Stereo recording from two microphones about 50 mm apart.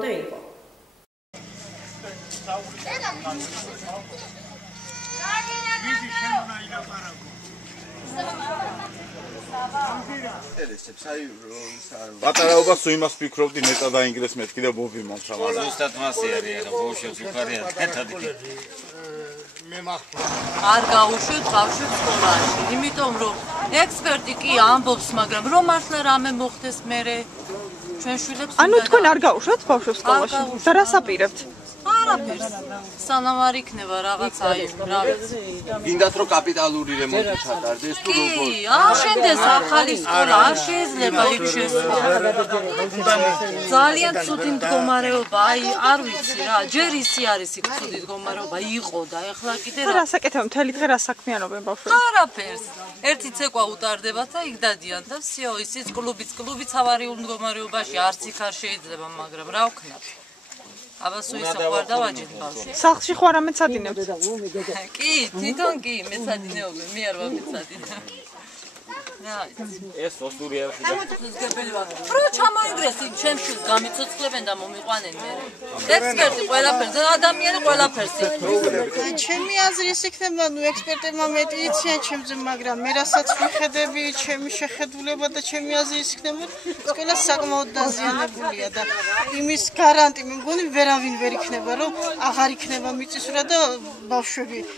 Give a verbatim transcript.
那个。პატარაობა სუიმას ფიქრობდი მეტად აინგრეს მე კიდე ბობი მომცა ზუსტად მასე არის ახლა ბოშებს უხარია ერთადი მე მახლა არ გაუშვით ბავშვებს სკოლაში იმიტომ რომ ექსპერტი კი ამბობს მაგრამ რომ მართლა რამე მოხდეს მერე ჩვენ შვილებს ანუ თქვენ არ გაუშვით ბავშვებს სკოლაში და რა საპირებთ არაფერს სანამ არ იქნება რაღაცა რა ვიცი გინდათ რომ კაპიტალური რემონტი ჩატარდეს თუ როგორ კი აშენდეს ახალი სკოლა არ შეიძლება იქ შესვლა ძალიან ცუდი მდგომარეობა აი არ ვიცი რა ჯერ ისი არის იქ ცუდი მდგომარეობა იყო და ეხლა კიდე რა საკეთებ მთელი დღე რა საქმიანობენ ბავშვები არაფერს ერთი ცეკვა უტარდებათ და იქ დადიან და всё ისიც კლუბიც კლუბიც ავარიულ მდგომარეობაში არც იქ არ შეიძლება მაგრამ რა ვქნათ აბა სუისა ხوار დავაჯით ბავშვი. სახლში ხوار ამეცადინებთ? კი, თვითონ კი, მეცადინეობენ, მე არ ვამეცადინე. რა, ეს ოსტური არის. შემოწესებელი ვარ. რო ჩამოინგრეს იმ ჩემში გამიცოცხლებენ და მომიყვანენ მე. ექსპერტი ყველაფერს, ადამიანი ყველაფერს იცის. ჩემი აზრის იქნება, ნუ ექსპერტებმა მეტი იციან ჩემზე, მაგრამ მე რასაც მიხედები, ჩემი შეხედულება და ჩემი აზრის იქნება, ყველა საკმაოდ დაზიანებულია და იმის გარანტი მე მგონი ვერავინ ვერ იქნება, რომ აღარ იქნება მიწისძვრა და ბავშვები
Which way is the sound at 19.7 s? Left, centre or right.
Centre.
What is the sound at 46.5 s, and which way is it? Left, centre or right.
Speech, centre.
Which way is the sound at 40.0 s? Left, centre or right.
Centre.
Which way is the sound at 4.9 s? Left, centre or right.
Centre.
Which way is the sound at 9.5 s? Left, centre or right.
Left.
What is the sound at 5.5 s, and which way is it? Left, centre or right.
Speech, centre.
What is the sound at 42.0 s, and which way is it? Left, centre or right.
Speech, centre.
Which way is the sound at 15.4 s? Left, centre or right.
Centre.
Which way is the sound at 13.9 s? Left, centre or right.
Left.